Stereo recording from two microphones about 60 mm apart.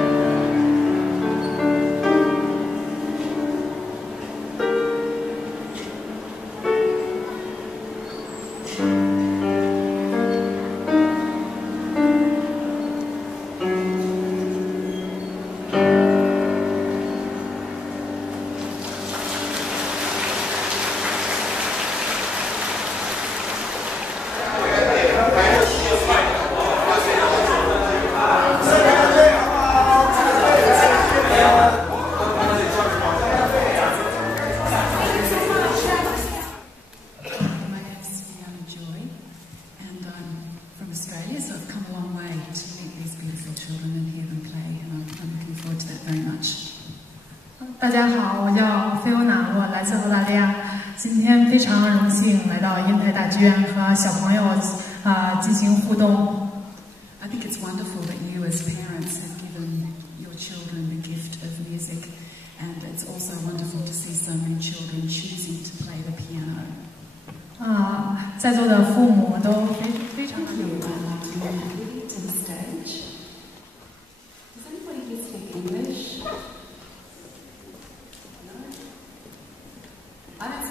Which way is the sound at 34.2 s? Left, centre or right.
Centre.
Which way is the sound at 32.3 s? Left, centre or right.
Centre.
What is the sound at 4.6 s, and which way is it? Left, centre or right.
Music, centre.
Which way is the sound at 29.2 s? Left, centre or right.
Centre.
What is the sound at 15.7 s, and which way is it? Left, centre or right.
Music, centre.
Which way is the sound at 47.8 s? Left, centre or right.
Right.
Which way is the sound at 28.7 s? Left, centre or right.
Centre.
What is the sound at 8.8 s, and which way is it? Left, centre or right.
Music, centre.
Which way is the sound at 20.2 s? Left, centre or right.
Centre.